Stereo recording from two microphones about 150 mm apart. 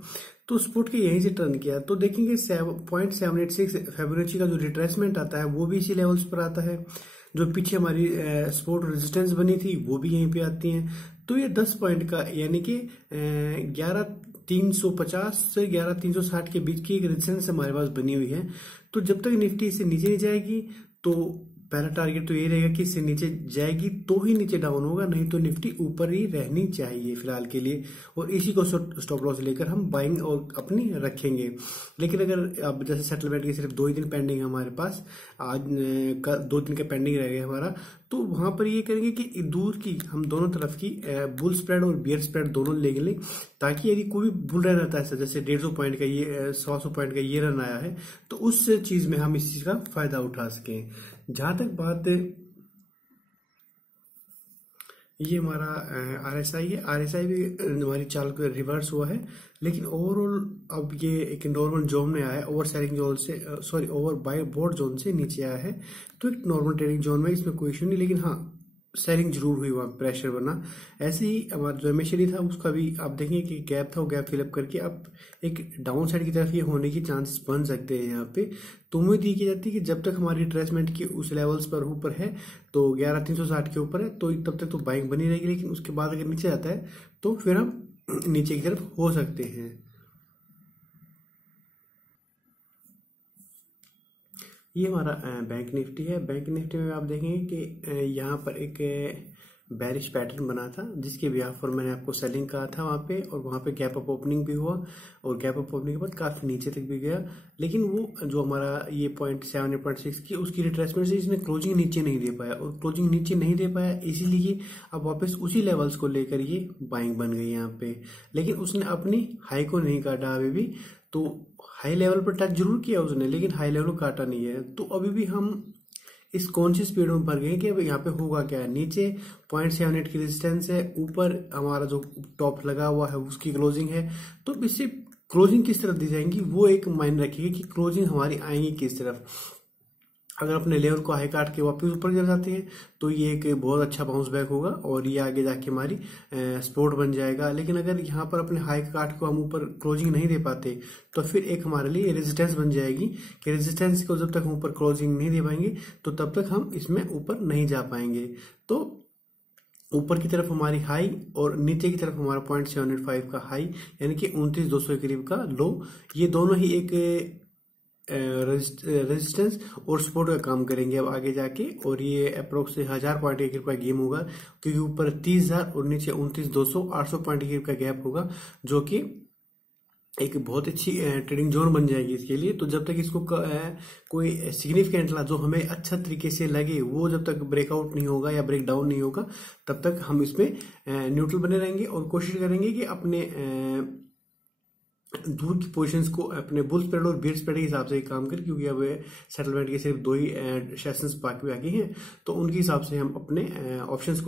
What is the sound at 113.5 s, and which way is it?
Speech, 10° left (ahead or behind).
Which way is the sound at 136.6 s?
10° left (ahead or behind).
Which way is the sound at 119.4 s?
10° left (ahead or behind).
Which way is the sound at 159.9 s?
5° left (ahead or behind).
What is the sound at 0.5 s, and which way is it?
Speech, 5° left (ahead or behind).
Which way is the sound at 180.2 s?
5° left (ahead or behind).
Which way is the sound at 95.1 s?
15° left (ahead or behind).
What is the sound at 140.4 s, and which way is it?
A man's voice, 5° left (ahead or behind).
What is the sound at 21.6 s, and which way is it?
Speech, 10° left (ahead or behind).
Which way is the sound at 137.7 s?
10° left (ahead or behind).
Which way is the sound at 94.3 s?
10° left (ahead or behind).